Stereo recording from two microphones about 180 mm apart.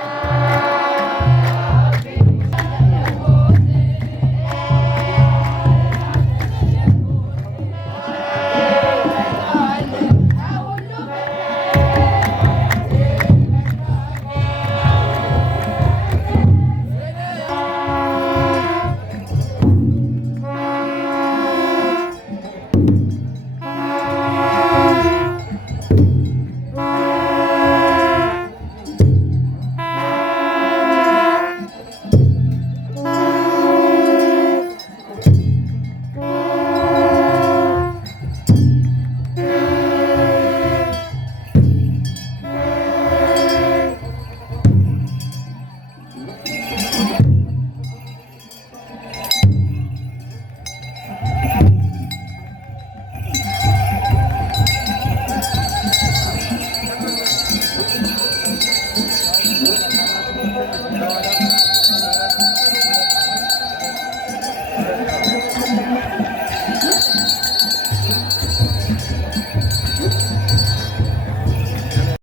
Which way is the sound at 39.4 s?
65° left (ahead or behind).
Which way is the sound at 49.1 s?
5° right (ahead or behind).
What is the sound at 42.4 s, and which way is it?
Train, 70° left (ahead or behind).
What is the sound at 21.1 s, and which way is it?
Train, 20° right (ahead or behind).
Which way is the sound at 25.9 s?
75° left (ahead or behind).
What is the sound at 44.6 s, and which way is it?
Music, 75° left (ahead or behind).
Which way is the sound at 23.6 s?
15° right (ahead or behind).